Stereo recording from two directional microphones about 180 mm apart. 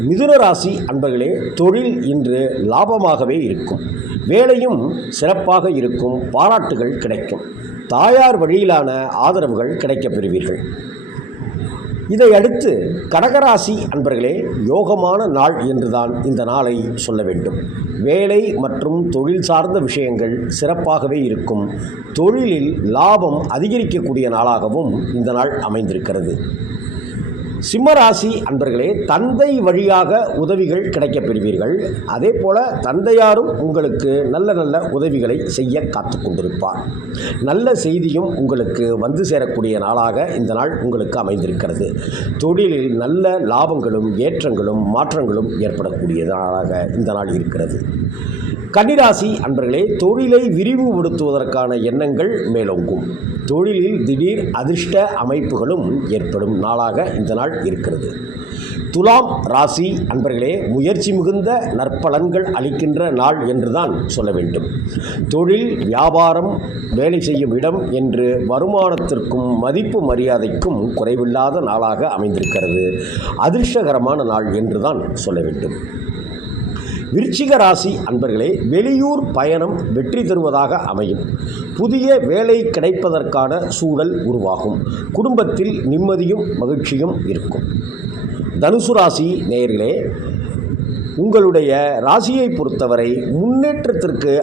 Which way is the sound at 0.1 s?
25° right (ahead or behind).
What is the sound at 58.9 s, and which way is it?
A man's voice, 30° right (ahead or behind).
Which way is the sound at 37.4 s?
25° right (ahead or behind).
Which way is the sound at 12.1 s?
30° right (ahead or behind).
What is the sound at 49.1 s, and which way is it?
A man's voice, 30° right (ahead or behind).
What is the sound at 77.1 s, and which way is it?
A man's voice, 30° right (ahead or behind).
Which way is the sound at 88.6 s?
20° right (ahead or behind).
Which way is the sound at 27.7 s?
35° right (ahead or behind).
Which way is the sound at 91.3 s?
20° right (ahead or behind).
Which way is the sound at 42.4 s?
25° right (ahead or behind).